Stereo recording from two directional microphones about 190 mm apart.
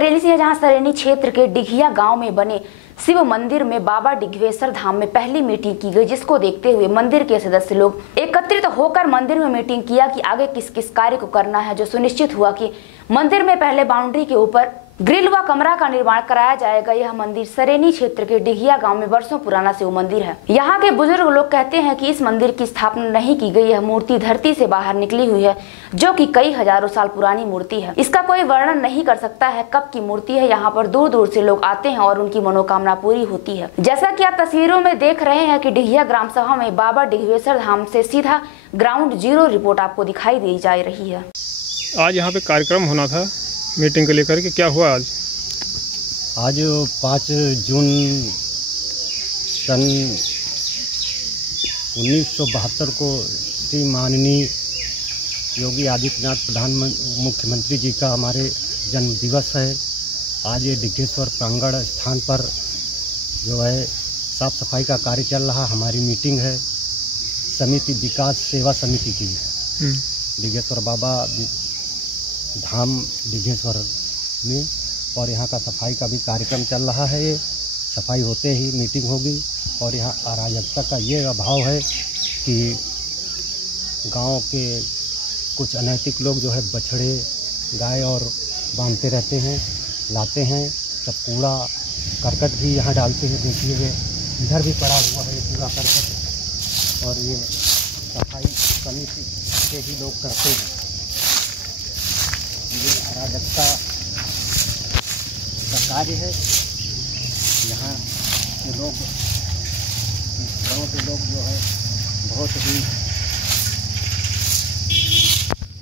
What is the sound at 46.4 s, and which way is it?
Speech, 30° left (ahead or behind).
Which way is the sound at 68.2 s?
25° left (ahead or behind).